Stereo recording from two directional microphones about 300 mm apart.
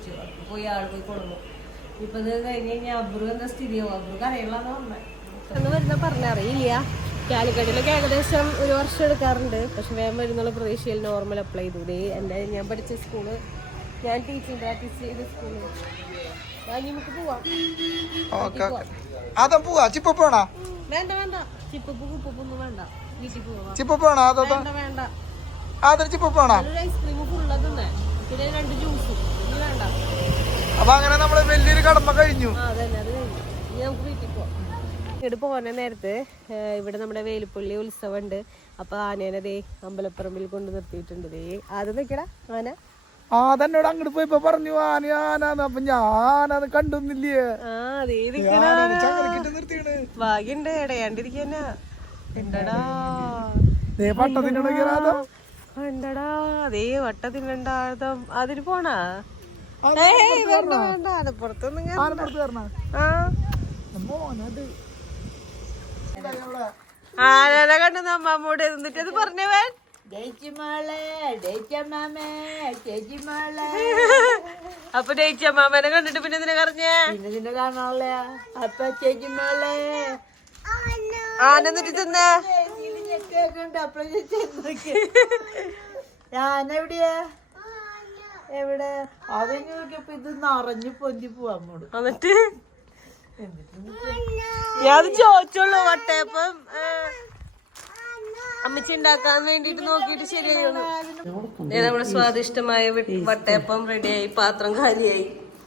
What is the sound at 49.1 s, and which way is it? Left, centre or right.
A man's voice, centre.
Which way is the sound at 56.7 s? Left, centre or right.
Centre.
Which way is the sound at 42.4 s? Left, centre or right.
Centre.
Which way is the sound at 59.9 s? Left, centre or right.
Centre.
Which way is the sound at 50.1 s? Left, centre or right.
Centre.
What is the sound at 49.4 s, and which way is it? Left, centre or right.
A man's voice, left.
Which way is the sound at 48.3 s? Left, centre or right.
Left.